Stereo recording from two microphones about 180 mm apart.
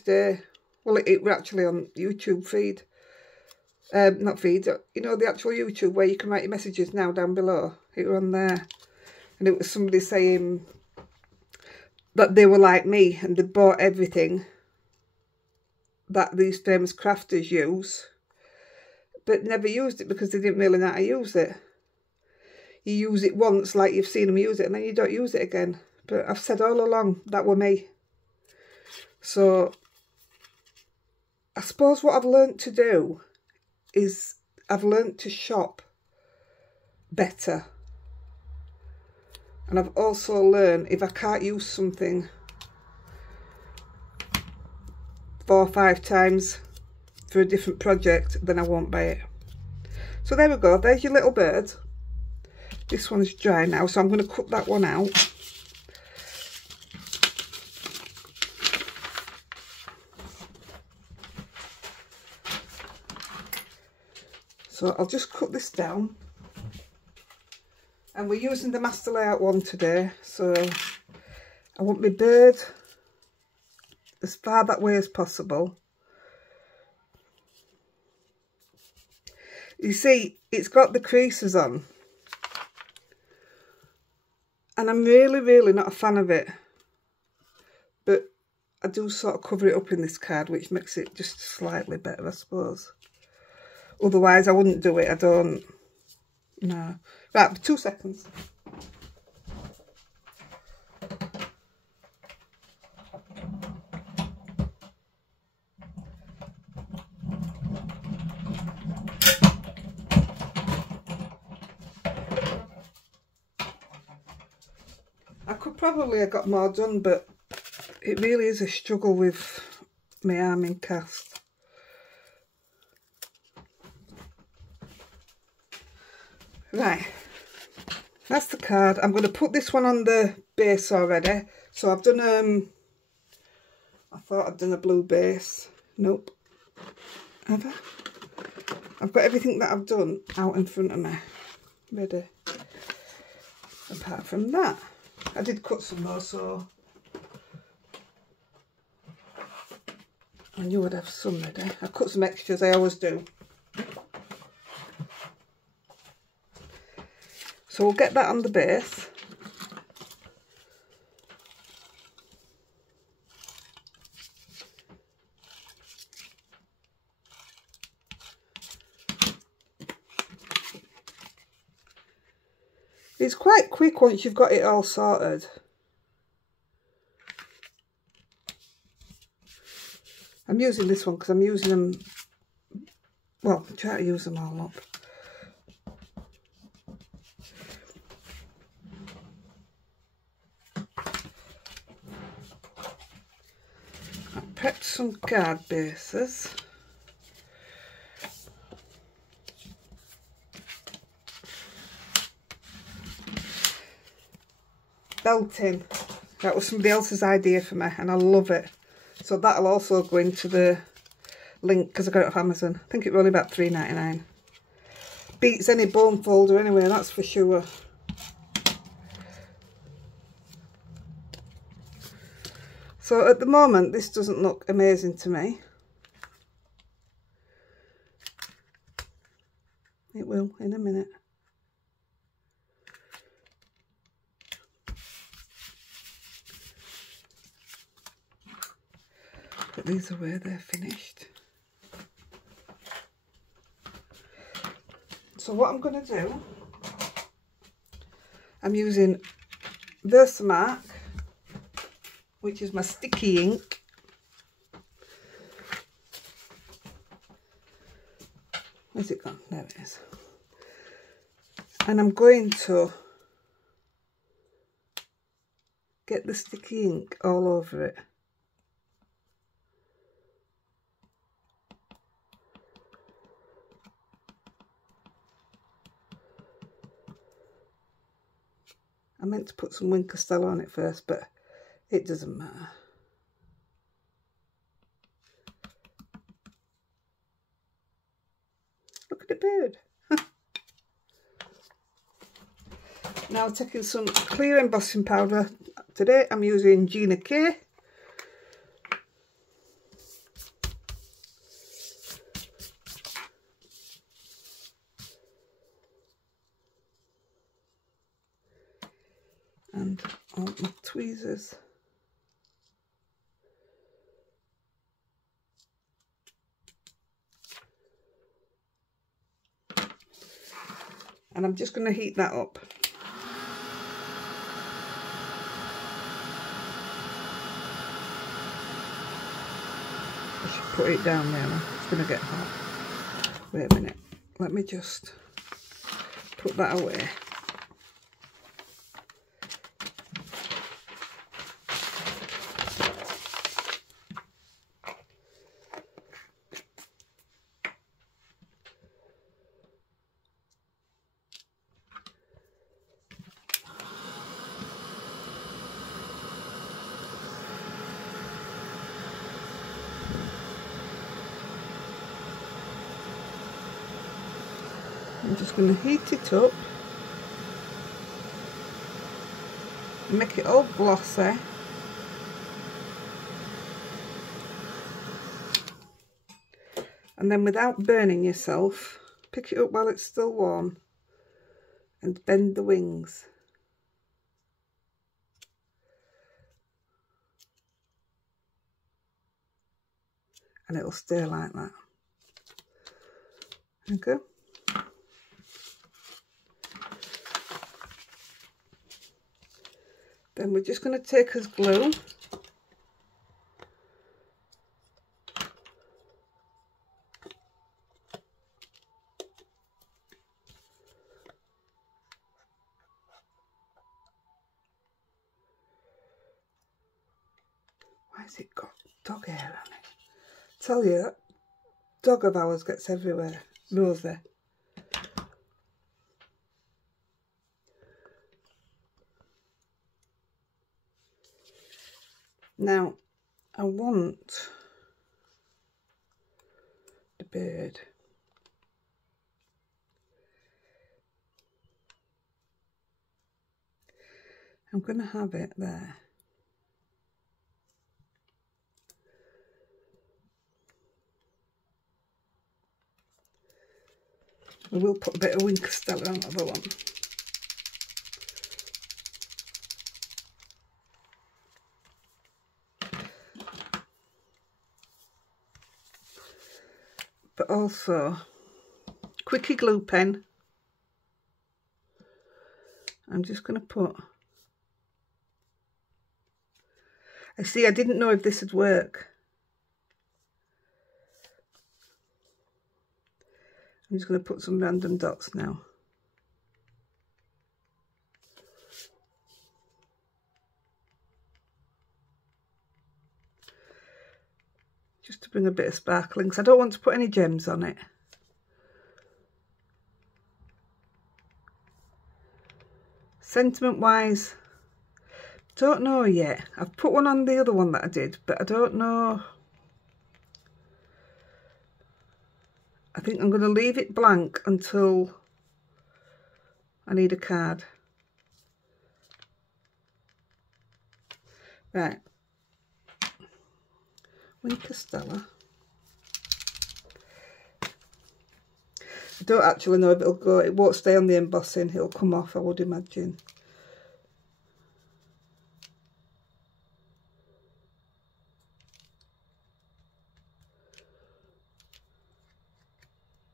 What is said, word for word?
Uh, well, it, it were actually on YouTube feed. Um, not feed, you know, the actual YouTube where you can write your messages now down below. It were on there. And it was somebody saying that they were like me and they bought everything that these famous crafters use, but never used it because they didn't really know how to use it. You use it once, like you've seen them use it, and then you don't use it again. But I've said all along, that were me. So, I suppose what I've learnt to do is I've learnt to shop better. And I've also learned if I can't use something four or five times for a different project, then I won't buy it. So there we go, there's your little bird. This one's dry now, so I'm going to cut that one out. So I'll just cut this down. And we're using the Master Layout one today, so I want my bird as far that way as possible. You see, it's got the creases on. And I'm really, really not a fan of it. But I do sort of cover it up in this card, which makes it just slightly better, I suppose. Otherwise, I wouldn't do it. I don't... No. Right, two seconds. I could probably have got more done, but it really is a struggle with my arming cast. Right, that's the card. I'm going to put this one on the base already. So I've done, um, I thought I'd done a blue base. Nope. Have I? I've got everything that I've done out in front of me. Ready. Apart from that. I did cut some more, so I knew I'd have some ready. I cut some extras, I always do. So we'll get that on the base. It's quite quick once you've got it all sorted. I'm using this one because I'm using them, well, try to use them all up. Prepped some card bases. Belting. That was somebody else's idea for me and I love it. So that'll also go into the link because I got it off Amazon. I think it was only about three ninety-nine. Beats any bone folder anyway, that's for sure. So at the moment, this doesn't look amazing to me. It will in a minute. Put these away, they're finished. So what I'm going to do, I'm using Versamark, which is my sticky ink. Where's it gone? There it is. And I'm going to get the sticky ink all over it. I meant to put some Wink Costello on it first, but it doesn't matter. Look at the bird. Now taking some clear embossing powder. Today I'm using Gina K. And on my tweezers. And I'm just going to heat that up. I should put it down there. It's going to get hot. Wait a minute. Let me just put that away. I'm just going to heat it up, make it all glossy. And then without burning yourself, pick it up while it's still warm and bend the wings. And it'll stay like that. Okay. Then we're just going to take as glue why has it got dog hair on it? I tell you, that dog of ours gets everywhere. Rosie. Now, I want the bird. I'm going to have it there. We will put a bit of Wink Stella on the other one. But also Quickie glue pen. I'm just going to put, I see I didn't know if this would work. I'm just going to put some random dots now. Just to bring a bit of sparkling, because I don't want to put any gems on it. Sentiment wise, don't know yet. I've put one on the other one that I did, but I don't know. I think I'm going to leave it blank until I need a card. Right. Wink Stella. I don't actually know if it'll go, it won't stay on the embossing, it'll come off, I would imagine.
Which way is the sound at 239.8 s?
Centre (ahead or behind).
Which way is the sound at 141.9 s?
35° left (ahead or behind).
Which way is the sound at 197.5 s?
5° left (ahead or behind).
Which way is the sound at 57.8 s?
Centre (ahead or behind).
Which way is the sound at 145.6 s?
50° left (ahead or behind).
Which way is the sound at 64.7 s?
25° left (ahead or behind).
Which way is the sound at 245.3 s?
30° left (ahead or behind).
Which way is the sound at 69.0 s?
15° left (ahead or behind).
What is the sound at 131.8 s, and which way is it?
Speech, 40° left (ahead or behind).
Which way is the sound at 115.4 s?
45° left (ahead or behind).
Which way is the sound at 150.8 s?
25° left (ahead or behind).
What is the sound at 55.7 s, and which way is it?
Tearing, centre (ahead or behind).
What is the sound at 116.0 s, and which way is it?
Speech, 25° left (ahead or behind).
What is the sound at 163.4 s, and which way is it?
Dishes, centre (ahead or behind).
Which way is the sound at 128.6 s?
10° left (ahead or behind).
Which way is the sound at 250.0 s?
20° left (ahead or behind).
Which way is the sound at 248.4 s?
Centre (ahead or behind).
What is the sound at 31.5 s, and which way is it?
Speech, 5° left (ahead or behind).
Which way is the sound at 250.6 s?
5° right (ahead or behind).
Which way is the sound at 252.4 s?
Centre (ahead or behind).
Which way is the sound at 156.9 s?
Centre (ahead or behind).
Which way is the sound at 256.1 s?
25° left (ahead or behind).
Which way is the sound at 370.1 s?
45° left (ahead or behind).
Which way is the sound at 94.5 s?
10° left (ahead or behind).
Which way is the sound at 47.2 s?
Centre (ahead or behind).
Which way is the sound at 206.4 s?
15° left (ahead or behind).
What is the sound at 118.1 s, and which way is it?
Speech, centre (ahead or behind).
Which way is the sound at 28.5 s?
5° left (ahead or behind).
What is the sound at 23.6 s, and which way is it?
Speech, centre (ahead or behind).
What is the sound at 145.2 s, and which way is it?
Speech, 25° left (ahead or behind).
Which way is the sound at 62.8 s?
Centre (ahead or behind).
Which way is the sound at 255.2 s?
20° left (ahead or behind).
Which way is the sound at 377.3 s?
Centre (ahead or behind).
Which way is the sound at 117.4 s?
10° left (ahead or behind).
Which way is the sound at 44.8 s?
Centre (ahead or behind).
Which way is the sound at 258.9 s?
20° left (ahead or behind).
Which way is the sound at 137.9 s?
Centre (ahead or behind).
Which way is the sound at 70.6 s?
5° right (ahead or behind).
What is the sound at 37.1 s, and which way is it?
Speech, 5° left (ahead or behind).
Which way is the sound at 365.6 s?
40° left (ahead or behind).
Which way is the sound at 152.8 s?
30° left (ahead or behind).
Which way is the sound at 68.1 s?
Centre (ahead or behind).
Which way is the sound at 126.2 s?
5° right (ahead or behind).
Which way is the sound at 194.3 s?
Centre (ahead or behind).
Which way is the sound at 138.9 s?
50° left (ahead or behind).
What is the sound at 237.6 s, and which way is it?
Shuffling cards, centre (ahead or behind).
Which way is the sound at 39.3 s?
5° left (ahead or behind).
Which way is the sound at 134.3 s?
45° left (ahead or behind).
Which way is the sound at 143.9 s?
20° left (ahead or behind).